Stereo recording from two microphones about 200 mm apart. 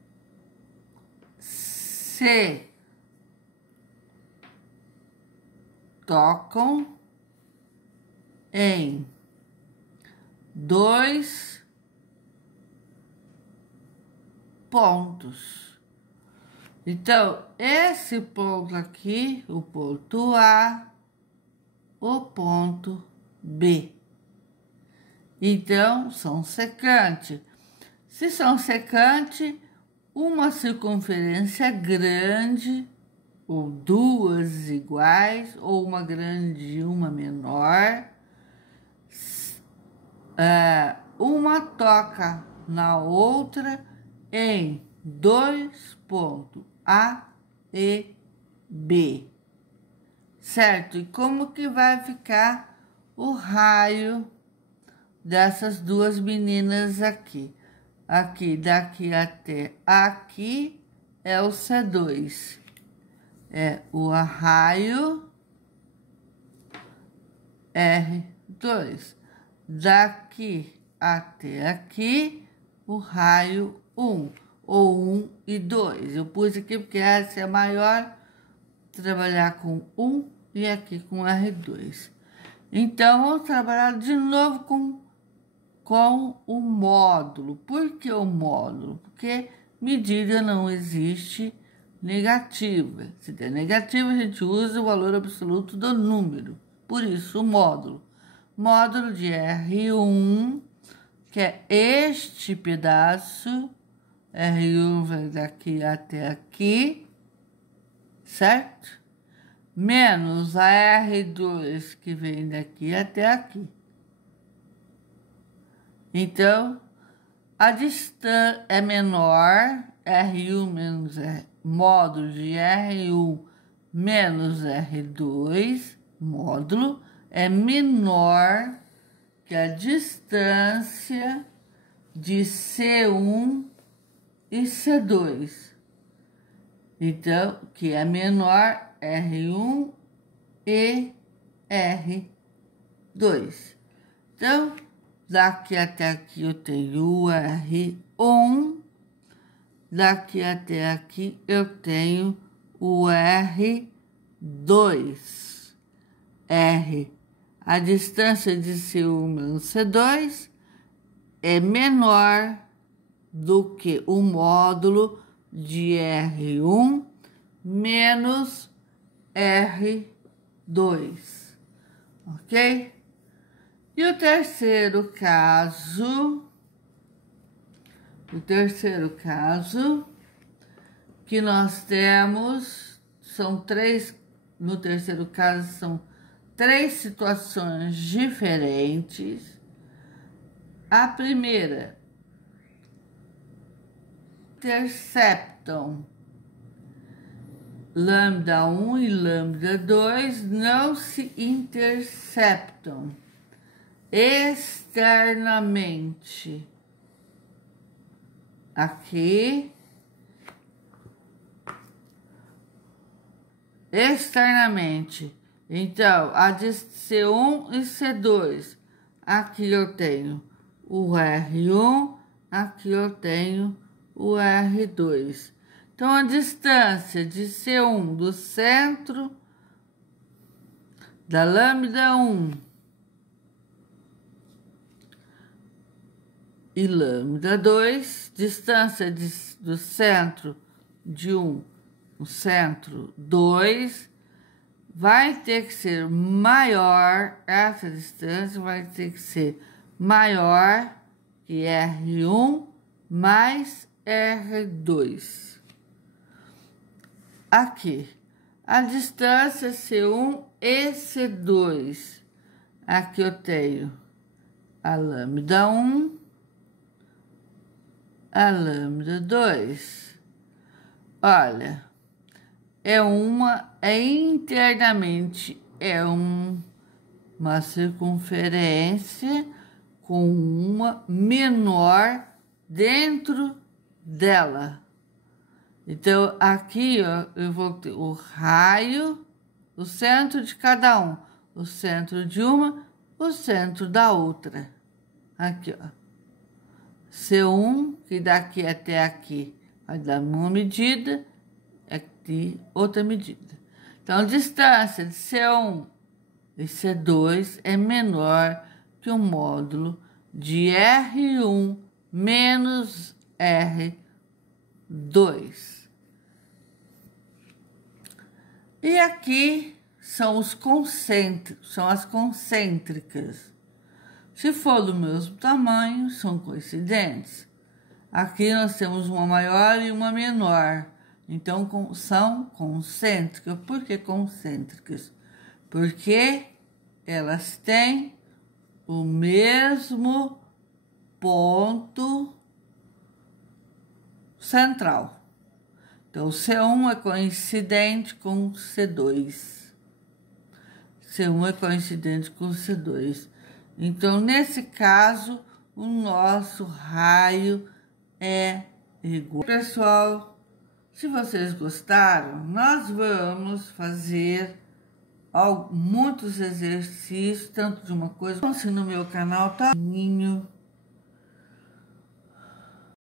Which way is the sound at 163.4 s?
50° right (ahead or behind).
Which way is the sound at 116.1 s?
60° right (ahead or behind).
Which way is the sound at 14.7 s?
60° right (ahead or behind).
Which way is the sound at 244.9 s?
60° right (ahead or behind).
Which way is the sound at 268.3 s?
60° right (ahead or behind).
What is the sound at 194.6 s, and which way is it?
Speech, 55° right (ahead or behind).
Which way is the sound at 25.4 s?
60° right (ahead or behind).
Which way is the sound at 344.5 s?
60° right (ahead or behind).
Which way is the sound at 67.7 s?
55° right (ahead or behind).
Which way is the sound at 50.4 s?
55° right (ahead or behind).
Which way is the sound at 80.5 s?
60° right (ahead or behind).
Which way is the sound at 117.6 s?
60° right (ahead or behind).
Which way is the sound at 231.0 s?
60° right (ahead or behind).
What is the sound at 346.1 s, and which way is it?
Speech, 60° right (ahead or behind).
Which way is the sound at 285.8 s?
55° right (ahead or behind).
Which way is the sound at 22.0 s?
60° right (ahead or behind).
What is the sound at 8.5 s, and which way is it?
A woman's voice, 55° right (ahead or behind).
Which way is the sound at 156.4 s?
50° right (ahead or behind).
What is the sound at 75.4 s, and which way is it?
Speech, 60° right (ahead or behind).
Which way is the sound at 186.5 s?
55° right (ahead or behind).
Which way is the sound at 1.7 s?
55° right (ahead or behind).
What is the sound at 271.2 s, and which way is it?
A woman's voice, 60° right (ahead or behind).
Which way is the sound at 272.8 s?
60° right (ahead or behind).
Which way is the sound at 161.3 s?
50° right (ahead or behind).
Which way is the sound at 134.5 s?
55° right (ahead or behind).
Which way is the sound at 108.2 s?
60° right (ahead or behind).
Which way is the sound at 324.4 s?
55° right (ahead or behind).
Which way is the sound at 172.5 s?
55° right (ahead or behind).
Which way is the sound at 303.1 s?
60° right (ahead or behind).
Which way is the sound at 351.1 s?
60° right (ahead or behind).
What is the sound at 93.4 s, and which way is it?
Speech, 55° right (ahead or behind).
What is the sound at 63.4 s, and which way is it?
Speech, 55° right (ahead or behind).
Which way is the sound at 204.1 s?
55° right (ahead or behind).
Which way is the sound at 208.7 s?
55° right (ahead or behind).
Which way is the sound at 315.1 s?
60° right (ahead or behind).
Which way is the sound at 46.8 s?
60° right (ahead or behind).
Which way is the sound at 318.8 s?
60° right (ahead or behind).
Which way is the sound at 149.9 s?
55° right (ahead or behind).